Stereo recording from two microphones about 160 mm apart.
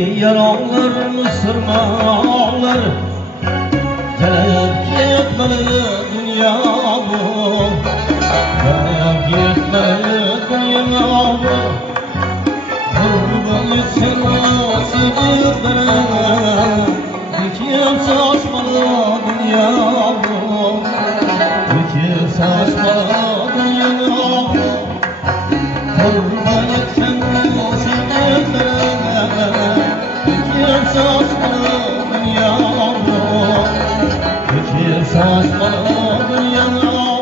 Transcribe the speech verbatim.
Yalanlar, sırmalar, terk etmeli dünya bu, terk etmeli dünya bu. Kurban etsin sevdiklerine, dikip saçmalı dünya bu, dikip saçmalı dünya bu. Kurban etsin sevdiklerine, saçmalı dünya bu, saçmalı dünya.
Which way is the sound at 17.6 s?
30° right (ahead or behind).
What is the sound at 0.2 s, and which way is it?
Music, 20° right (ahead or behind).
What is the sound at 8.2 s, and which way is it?
Music, 30° right (ahead or behind).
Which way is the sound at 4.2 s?
25° right (ahead or behind).